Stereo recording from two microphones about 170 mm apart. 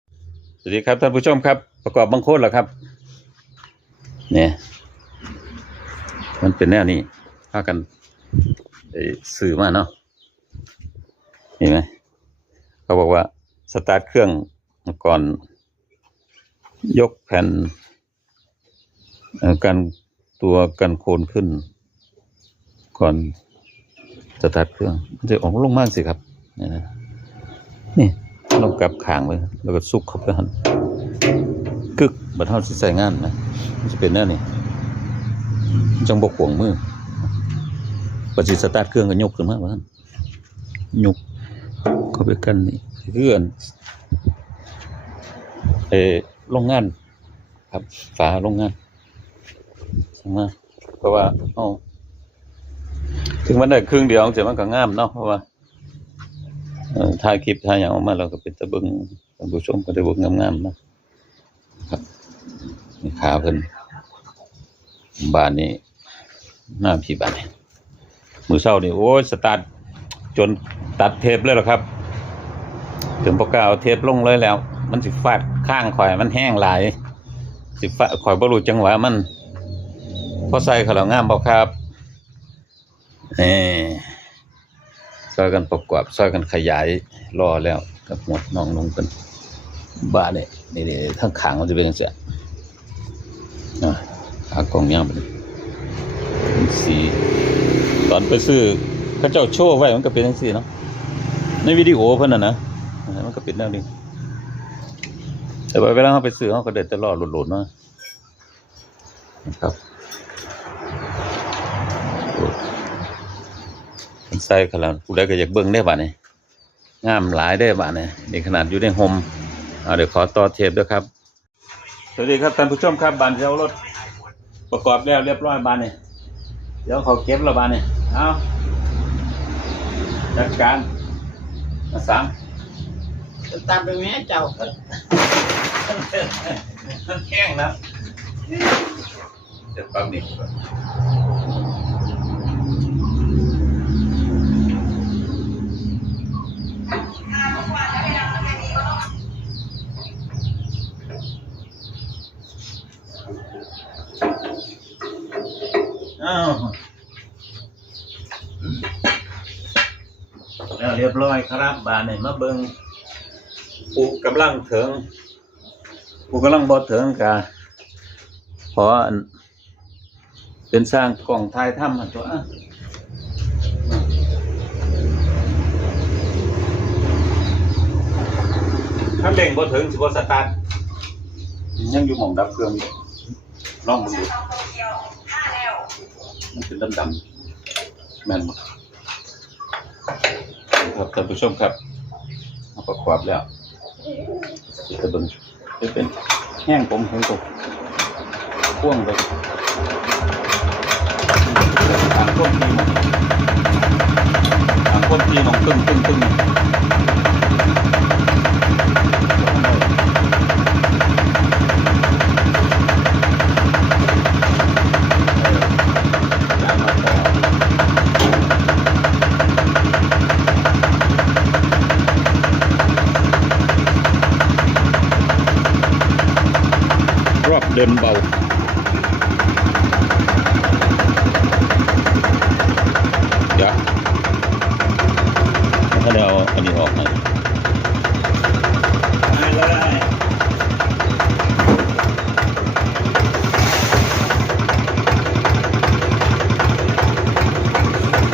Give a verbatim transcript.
สวัสดีครับท่านผู้ชมครับประกอบบางโคตรเหรอครับเนี่ยมันเป็นแนวนี้พากันสื่อมาเนาะเห็นไหมเขาบอกว่าสตาร์ทเครื่องก่อนยกแผ่นกันตัวกันโคนขึ้นก่อนสตาร์ทเครื่องมันจะออกลงมากสิครับนี่นะนี่เรากลับขางไปแล้วก็ซุกเข้าไปหันกึกบัดเท่าที่ใส่งานนะมันจะเป็นแน่นี่จังบกห่วงมือปัจจุบันสตาร์ทเครื่องก็ยกขึ้นมากว่าท่านยกเข้าไปกันนี่เพื่อนเออโรงงานครับฝาโรงงานใช่ไหมเพราะว่าอ๋อถึงมันได้ครึ่งเดียวแต่มันก็งามเนาะเพราะว่าถ่ายคลิปถ่ายอย่างออกมาเราก็เป็นตะบึงท่านผู้ชมก็ได้บุกงามๆนะครับนี่ขาเพิ่นบ้านนี้หน้าพี่บ้านนี่มือเศร้านี่โอ้ยสตาร์ทจนตัดเทปเลยหรอครับถึงปกเอาเทปลงเลยแล้วมันสิฟาดข้างข่อยมันแห้งหลายสิฟาดข่อยบ่รู้จังหวะมันพอใส่เขาแล้วงามบ่ครับเออซอยกันประกอบซอยกันขยายรอแล้วกับหมดน้องลงกันบ้าเนี่ยนี่นี่ทั้งขางมันจะเป็นยังไงอ่ะขากล่องย่างไปสีตอนไปซื้อเขาเจ้าโชว์ไว้มันก็เป็นยังไงเนาะในวิดีโอเพิ่นน่ะนะมันก็เป็นแนวนี้แต่เวลาเขาไปซื้อเขาก็เด็ดตลอดหลุดๆนะนะครับใส่ขนาดผู้ใดก็อยากเบิ่งได้บ้านี่งามหลายได้บ้านี่ในขนาดอยู่ในโฮมเอาเดี๋ยวขอต่อเทปด้วยครับสวัสดีครับท่านผู้ชมครับบ้านเจ้ารถประกอบแล้วเรียบร้อยบ้านนี่เดี๋ยวเขาเก็บแล้วบ้านนี่เอาจัดการมาสามตามไปแม่เจ้ามันแห้งนะเดี๋ยวปั๊มนี่อ้าวแล้วเรียบร้อยครับบ้านนี่มาเบิ่งปูกำลังถึงปูกำลังบอถึงกะเพราะเป็นสร้างกล่องทายถ้ำหันตัวถ้าเบ่งบอถึงสิบสตาร์ทยังอยู่หม่องดับเครื่องลองดูมันเป็นดำๆแม่นหมดครับท่านผู้ชมครับเอาประกอบแล้วจะเป็นจะเป็นแห้งผมเห็นตกพ่วงไปทางพ่วงทีทางพ่วงทีมองตึ้งตึ้งตึ้งเดินเบาเดี๋ยวถ้าเราอันนี้ออกให้ไปเลย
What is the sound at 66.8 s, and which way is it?
Speech, 5° right (ahead or behind).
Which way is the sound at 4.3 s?
5° right (ahead or behind).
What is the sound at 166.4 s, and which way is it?
A man's voice, 15° right (ahead or behind).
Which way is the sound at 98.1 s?
30° left (ahead or behind).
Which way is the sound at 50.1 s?
10° right (ahead or behind).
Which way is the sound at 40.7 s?
55° right (ahead or behind).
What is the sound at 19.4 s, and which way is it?
Speech, 10° right (ahead or behind).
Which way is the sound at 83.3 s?
15° right (ahead or behind).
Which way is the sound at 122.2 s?
15° left (ahead or behind).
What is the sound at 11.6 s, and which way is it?
Speech, 15° right (ahead or behind).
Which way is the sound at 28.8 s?
10° right (ahead or behind).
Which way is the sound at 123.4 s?
30° left (ahead or behind).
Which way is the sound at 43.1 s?
35° right (ahead or behind).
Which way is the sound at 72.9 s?
15° right (ahead or behind).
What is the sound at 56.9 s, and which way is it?
Speech, 5° right (ahead or behind).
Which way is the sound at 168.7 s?
20° right (ahead or behind).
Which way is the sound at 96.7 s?
30° left (ahead or behind).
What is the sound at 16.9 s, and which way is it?
Speech, 10° right (ahead or behind).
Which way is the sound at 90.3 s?
15° left (ahead or behind).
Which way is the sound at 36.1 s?
20° right (ahead or behind).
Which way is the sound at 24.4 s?
10° right (ahead or behind).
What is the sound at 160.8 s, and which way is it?
A man's voice, 10° right (ahead or behind).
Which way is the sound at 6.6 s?
10° right (ahead or behind).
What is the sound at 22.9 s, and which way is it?
Speech, 10° right (ahead or behind).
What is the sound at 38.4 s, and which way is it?
Speech, 20° right (ahead or behind).